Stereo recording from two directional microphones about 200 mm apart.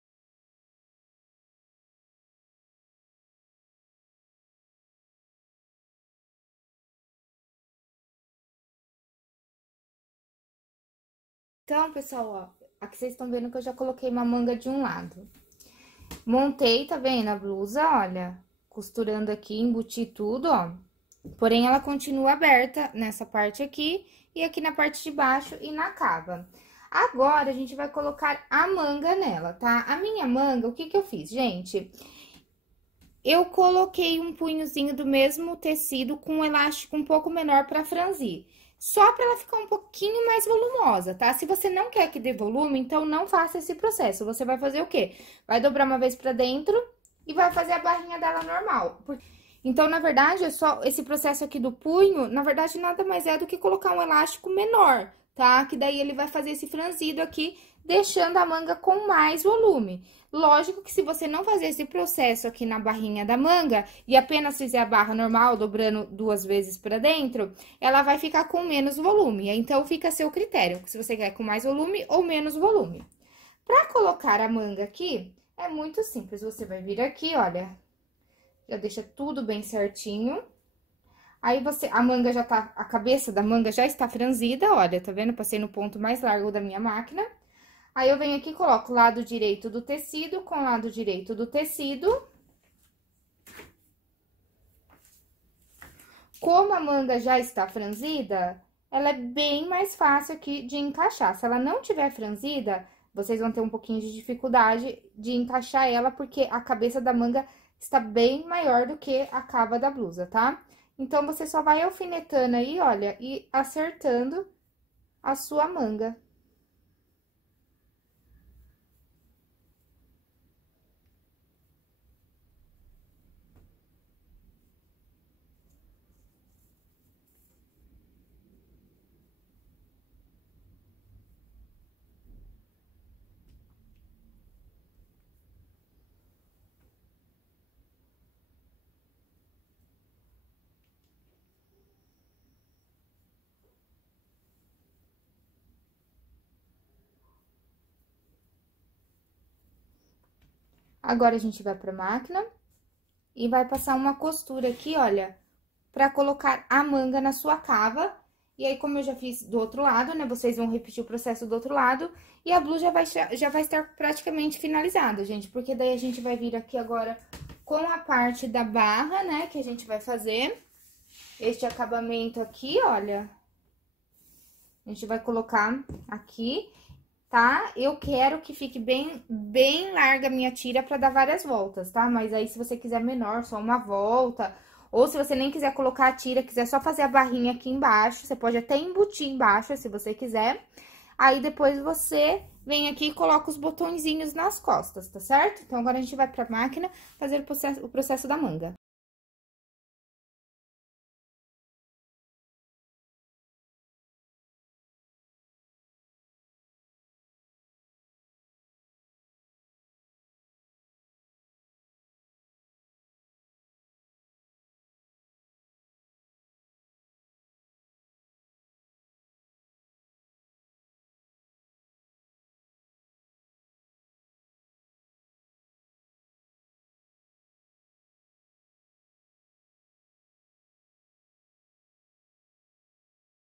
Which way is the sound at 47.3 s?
20° right (ahead or behind).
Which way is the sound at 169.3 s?
15° right (ahead or behind).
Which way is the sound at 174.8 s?
25° right (ahead or behind).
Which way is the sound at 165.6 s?
30° right (ahead or behind).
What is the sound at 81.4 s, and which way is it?
A woman's voice, 25° right (ahead or behind).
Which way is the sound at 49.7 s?
25° right (ahead or behind).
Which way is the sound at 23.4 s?
30° right (ahead or behind).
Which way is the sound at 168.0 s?
30° right (ahead or behind).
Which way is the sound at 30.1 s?
35° right (ahead or behind).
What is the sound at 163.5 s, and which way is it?
Speech, 40° right (ahead or behind).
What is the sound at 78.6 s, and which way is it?
A woman's voice, 20° right (ahead or behind).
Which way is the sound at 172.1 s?
30° right (ahead or behind).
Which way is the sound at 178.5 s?
35° right (ahead or behind).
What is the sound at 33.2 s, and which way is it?
Speech, 35° right (ahead or behind).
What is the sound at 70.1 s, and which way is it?
A woman's voice, 35° right (ahead or behind).